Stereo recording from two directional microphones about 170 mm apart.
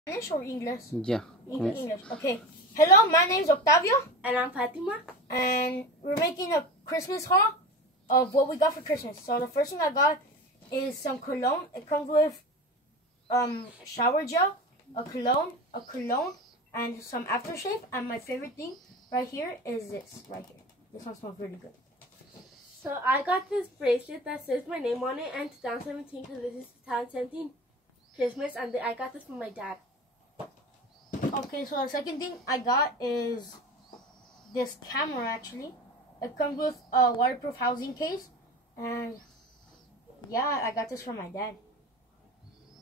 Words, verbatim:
Spanish or English? Yeah. English. English. Okay. Hello, my name is Octavio. And I'm Fatima. And we're making a Christmas haul of what we got for Christmas. So the first thing I got is some cologne. It comes with um shower gel, a cologne, a cologne, and some aftershave. And my favorite thing right here is this right here. This one smells really good. So I got this bracelet that says my name on it and two thousand seventeen because this is two thousand seventeen Christmas, and I got this from my dad. Okay, so the second thing I got is this camera actually. It comes with a waterproof housing case, and yeah, I got this from my dad.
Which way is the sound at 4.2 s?
10° right (ahead or behind).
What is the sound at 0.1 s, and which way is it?
A woman's voice, 15° left (ahead or behind).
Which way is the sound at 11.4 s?
20° left (ahead or behind).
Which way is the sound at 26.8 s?
5° right (ahead or behind).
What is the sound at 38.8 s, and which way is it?
Speech, 20° left (ahead or behind).